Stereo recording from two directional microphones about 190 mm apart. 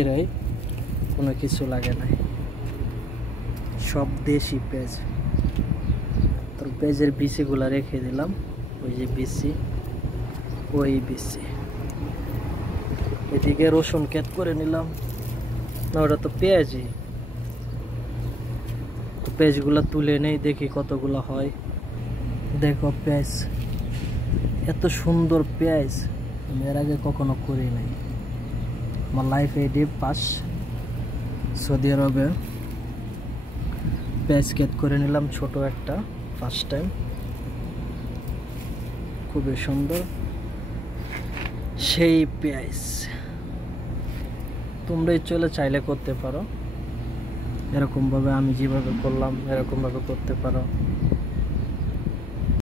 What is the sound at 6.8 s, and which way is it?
Speech, 15° left (ahead or behind).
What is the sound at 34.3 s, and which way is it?
Speech, 25° left (ahead or behind).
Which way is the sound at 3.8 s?
15° left (ahead or behind).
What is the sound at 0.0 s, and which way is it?
Speech, 30° left (ahead or behind).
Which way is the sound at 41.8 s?
Centre (ahead or behind).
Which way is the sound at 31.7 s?
15° left (ahead or behind).